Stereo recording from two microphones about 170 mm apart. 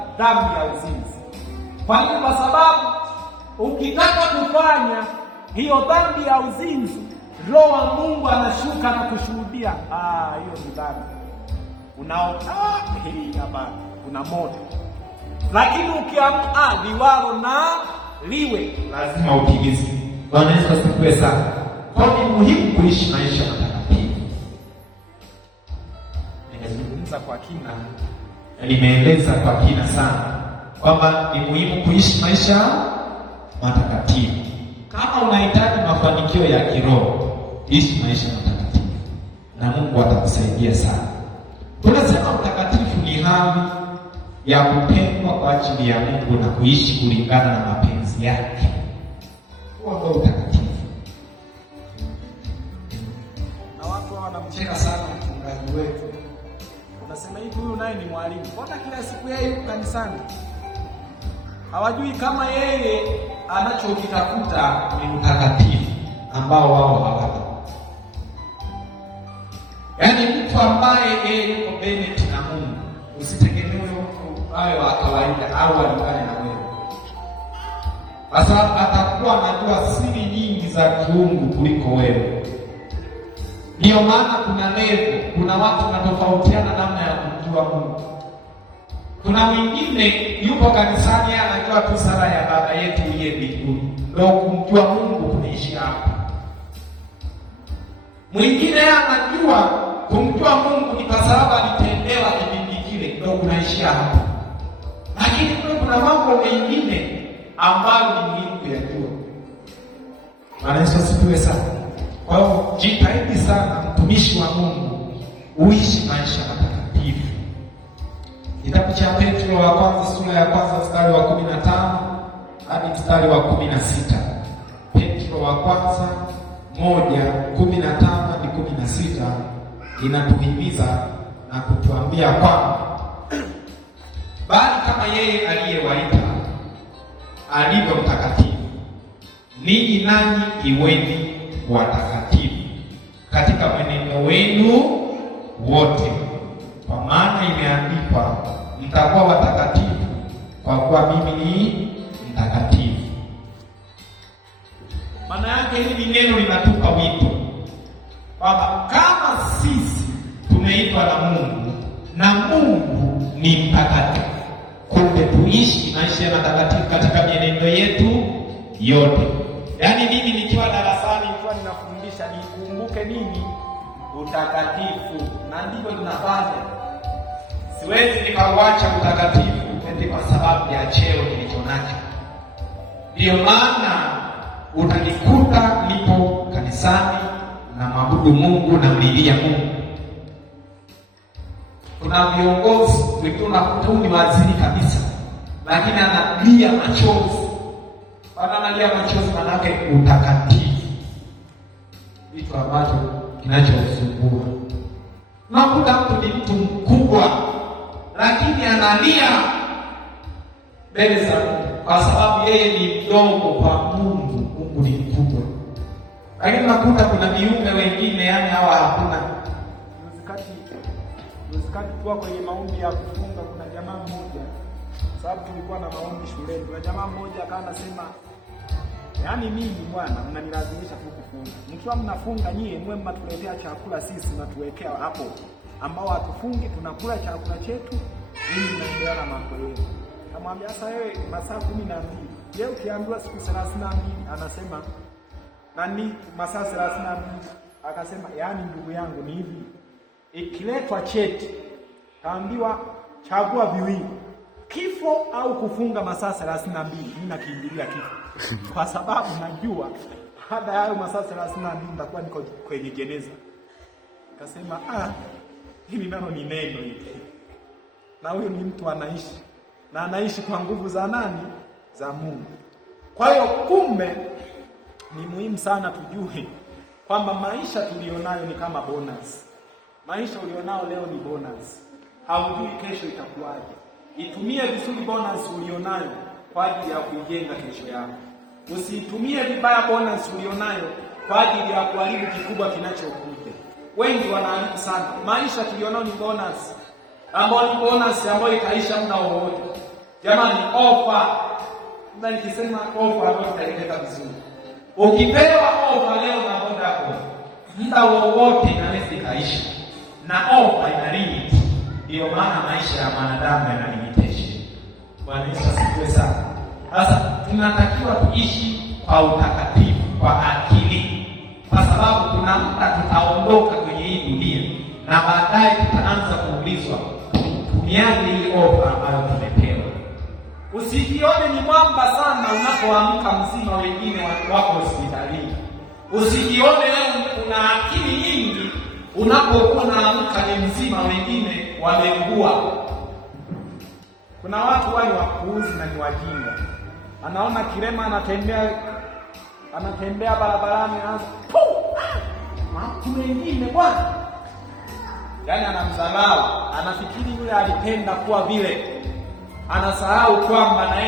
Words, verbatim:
dhambi ya uzinzi. Kwa nini? Kwa sababu ukitaka kufanya hiyo dhambi ya uzinzi, Roho wa Mungu anashuka na kushuhudia, ah, hiyo ni dhambi. Unaona, ah, hii hapa kuna moto. Lakini ukiamua liwalo na liwe, lazima utimize. Bwana Yesu asifiwe sana. Kwa ni muhimu kuishi maisha matakatifu. Nimezungumza kwa kina, nimeeleza kwa kina sana kwamba ni muhimu kuishi maisha matakatifu. Kama unahitaji mafanikio ya kiroho, ishi maisha matakatifu na Mungu atakusaidia sana. Tunasema utakatifu ni hali ya kupendwa kwa ajili ya Mungu na kuishi kulingana na mapenzi yake. Huo ndio utakatifu. Na watu wanamcheka sana mchungaji wetu. Unasema hivi, huyu naye ni mwalimu, mbona kila siku yeye yuko kanisani? Hawajui kama yeye anachokitafuta ni utakatifu ambao wao hawana. Yaani mtu ambaye yeye yuko Bennett na Mungu, usitegemee mtu awe wa kawaida au alingane na wewe. Kwa sababu atakuwa anajua siri nyingi za kiungu kuliko wewe. Ndio maana kuna level, kuna watu wanatofautiana namna ya kumjua Mungu. Kuna mwingine yupo kanisani anajua tu sala ya Baba yetu uliye mbinguni. Ndio kumjua Mungu kunaishi hapa. Mwingine anajua kumjua Mungu ni kwa sababu alitendewa kipindi kile, ndio kunaishi hapa. Lakini kuna mambo mengine ambayo ni muhimu kuyajua. Bwana Yesu asifiwe sana. Kwa hiyo jitahidi sana mtumishi wa Mungu uishi maisha matakatifu. Kitabu cha Petro wa kwanza sura ya kwanza mstari wa kumi na tano hadi mstari wa kumi na sita. Petro wa kwanza moja kumi na tano hadi kumi na sita inatuhimiza na kutuambia kwamba bali kama yeye aliyewaita alivyo mtakatifu, ninyi nanyi iweni watakatifu katika mwenendo wenu wote, kwa maana imeandikwa, mtakuwa watakatifu kwa kuwa mimi ni mtakatifu. Maana yake hili neno linatupa wito kwamba kama sisi tumeitwa na Mungu na Mungu ni mtakatifu, kumbe tuishi maisha ya matakatifu katika mienendo yetu yote. Yaani mimi nikiwa darasani nikiwa ninafundisha nikumbuke nini? Utakatifu. Na ndivyo ninafanya. Siwezi nikauacha utakatifu eti kwa sababu ya cheo nilichonacho. Ndio maana utanikuta nipo kanisani na maabudu Mungu na mlilia Mungu. Kuna viongozi wengine unakuta huyu ni waziri kabisa, lakini analia machozi. Bana analia machozi maana yake utakatifu. Vitu ambavyo kinachosumbua. Unakuta mtu ni mtu mkubwa, lakini analia mbele za Mungu kwa sababu yeye ni mdogo kwa Mungu. Mungu ni mkubwa. Lakini unakuta kuna viumbe wengine, yani hawa hakuna. Msikati msikati kwa kwenye maombi ya kufunga, kuna jamaa mmoja, sababu tulikuwa na maombi shuleni. Kuna jamaa mmoja akawa anasema, yaani mimi bwana mnanilazimisha tu kufunga. Mkiwa mnafunga nyie mwe mnatuletea chakula sisi na tuwekea hapo. Ambao hatufungi tunakula chakula chetu ili tunaendelea na mambo yetu. Kamwambia sasa wewe masaa kumi na mbili. Je, ukiambiwa siku thelathini na mbili anasema nani masaa thelathini na mbili? Akasema yaani ndugu yangu ni hivi. Ikiletwa cheti kaambiwa chagua viwili. Kifo au kufunga masaa thelathini na mbili, mimi nakimbilia kifo. Kwa sababu najua baada ya masaa thelathini na mbili nitakuwa niko kwenye jeneza. Akasema ah, hili nalo ni neno hili. Na huyo ni mtu anaishi. Na anaishi kwa nguvu za nani? Za Mungu. Kwa hiyo kumbe ni muhimu sana tujue kwamba maisha tulionayo ni kama bonus. Maisha ulionao leo ni bonus. Haujui kesho itakuwaje. Itumie vizuri bonus ulionayo kwa ajili ya kujenga kesho yako. Usitumie vibaya bonus ulionayo kwa ajili ya kuharibu kikubwa kinachokuja. Wengi wanaharibu sana. Maisha tulionao ni bonus. Ambayo ni bonus ambayo itaisha muda wowote. Jamani, offer. Ndio nikisema offer ambayo itaeleka vizuri. Ukipewa offer leo na Vodacom, muda wowote inaweza ikaisha. Na offer ina limit. Ndio maana maisha ya mwanadamu yana limitation. Bwana Yesu asifiwe sana. Sasa tunatakiwa tuishi kwa utakatifu, kwa akili. Kwa sababu kuna muda tutaondoka kwenye hii dunia na baadaye tutaanza kuulizwa tumiaje hii offer ambayo tumepewa. Usijione ni mwamba sana unapoamka mzima wengine wako hospitalini. Usijione wewe una akili nyingi unapokuwa unaamka ni mzima wengine wameugua. Kuna watu wale wapuuzi na ni wajinga. Anaona kilema anatembea anatembea barabarani anaanza kuna wengine bwana. Yaani anamdharau, anafikiri yule alipenda kuwa vile. Anasahau kwamba na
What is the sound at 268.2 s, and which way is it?
A man's voice, centre (ahead or behind).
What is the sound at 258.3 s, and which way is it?
A man's voice, 20° left (ahead or behind).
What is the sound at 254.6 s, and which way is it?
A man's voice, centre (ahead or behind).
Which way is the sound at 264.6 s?
Centre (ahead or behind).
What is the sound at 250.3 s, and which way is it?
A man's voice, centre (ahead or behind).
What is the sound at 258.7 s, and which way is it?
A man's voice, centre (ahead or behind).